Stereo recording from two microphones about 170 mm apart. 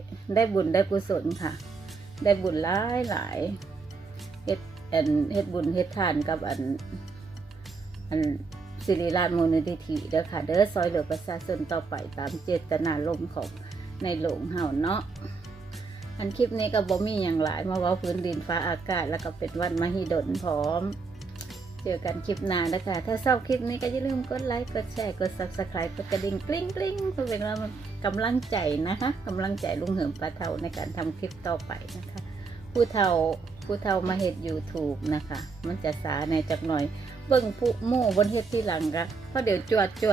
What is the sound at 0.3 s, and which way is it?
Speech, 20° left (ahead or behind).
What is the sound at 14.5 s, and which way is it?
Speech, 25° left (ahead or behind).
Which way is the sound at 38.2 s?
35° left (ahead or behind).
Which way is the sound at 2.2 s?
20° left (ahead or behind).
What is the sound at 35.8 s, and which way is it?
Speech, 25° left (ahead or behind).